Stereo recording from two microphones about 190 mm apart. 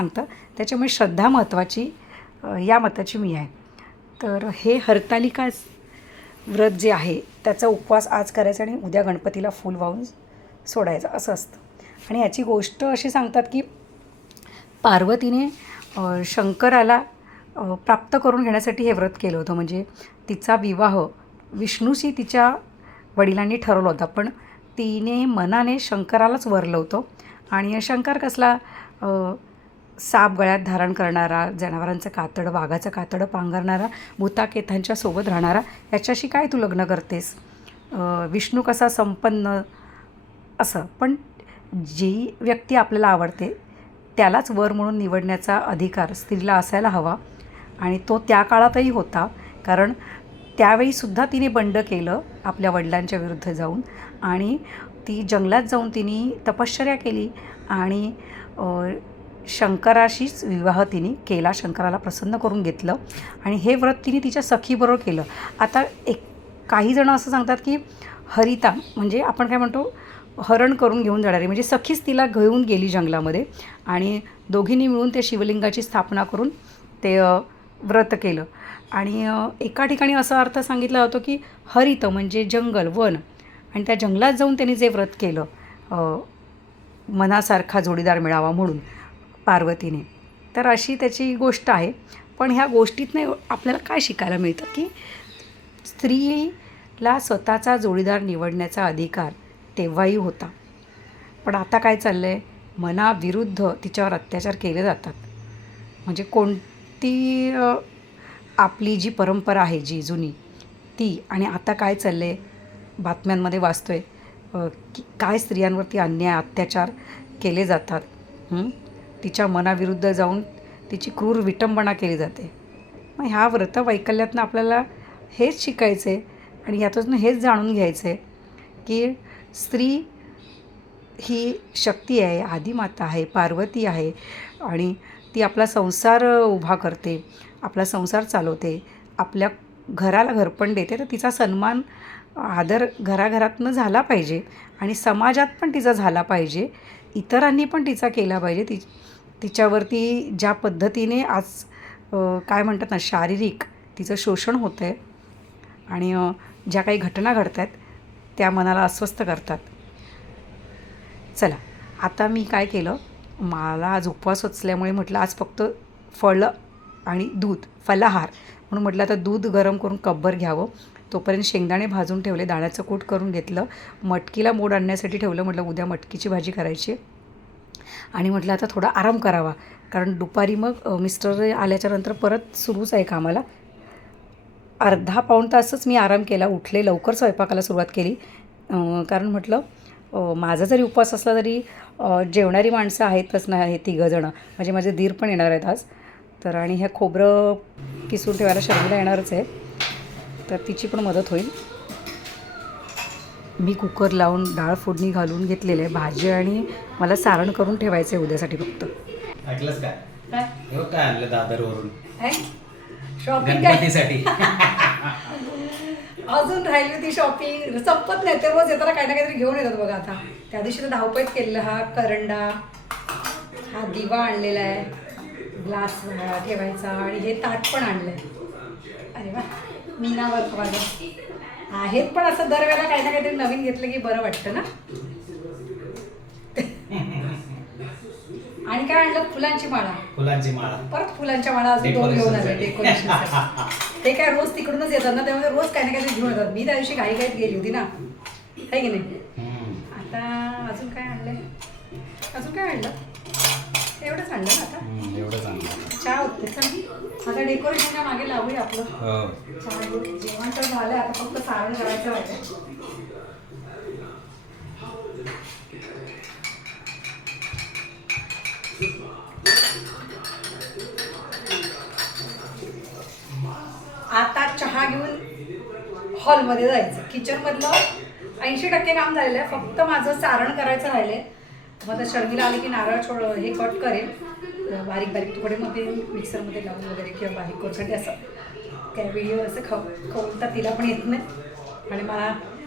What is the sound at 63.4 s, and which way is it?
A woman's voice, 5° left (ahead or behind).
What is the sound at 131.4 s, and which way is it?
A woman's voice, centre (ahead or behind).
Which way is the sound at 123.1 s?
Centre (ahead or behind).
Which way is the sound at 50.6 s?
5° left (ahead or behind).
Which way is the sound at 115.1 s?
Centre (ahead or behind).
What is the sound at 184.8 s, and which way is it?
A woman's voice, 5° left (ahead or behind).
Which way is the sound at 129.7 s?
55° left (ahead or behind).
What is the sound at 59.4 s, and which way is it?
A woman's voice, 5° left (ahead or behind).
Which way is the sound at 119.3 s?
Centre (ahead or behind).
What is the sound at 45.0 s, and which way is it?
A woman's voice, 5° left (ahead or behind).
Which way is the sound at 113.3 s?
Centre (ahead or behind).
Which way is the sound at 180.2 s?
Centre (ahead or behind).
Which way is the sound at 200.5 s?
5° left (ahead or behind).